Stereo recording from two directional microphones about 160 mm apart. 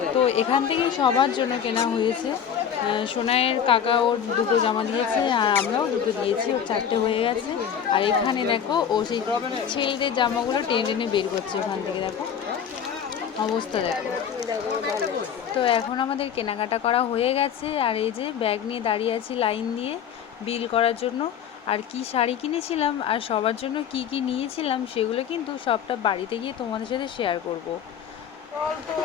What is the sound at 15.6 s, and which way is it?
Speech, 30° left (ahead or behind).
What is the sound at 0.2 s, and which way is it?
A woman's voice, 40° left (ahead or behind).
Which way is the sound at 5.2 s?
30° left (ahead or behind).